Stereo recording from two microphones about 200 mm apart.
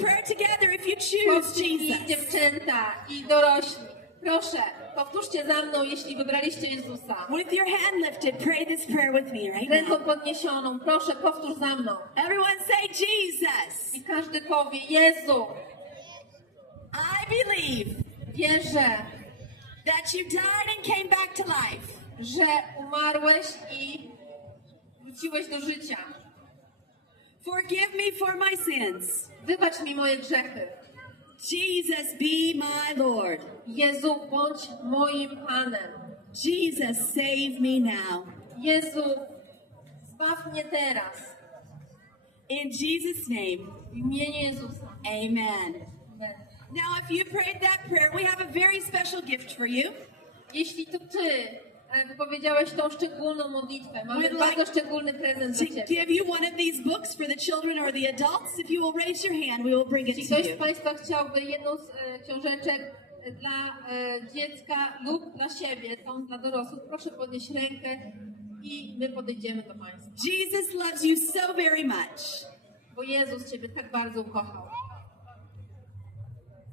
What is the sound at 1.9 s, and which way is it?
A woman's voice, 35° left (ahead or behind).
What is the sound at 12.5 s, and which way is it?
A woman's voice, 35° left (ahead or behind).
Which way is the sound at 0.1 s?
35° left (ahead or behind).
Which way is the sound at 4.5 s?
35° left (ahead or behind).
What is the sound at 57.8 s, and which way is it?
A woman's voice, 35° left (ahead or behind).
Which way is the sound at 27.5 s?
35° left (ahead or behind).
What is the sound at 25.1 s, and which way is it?
Speech, 30° left (ahead or behind).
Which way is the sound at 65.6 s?
30° left (ahead or behind).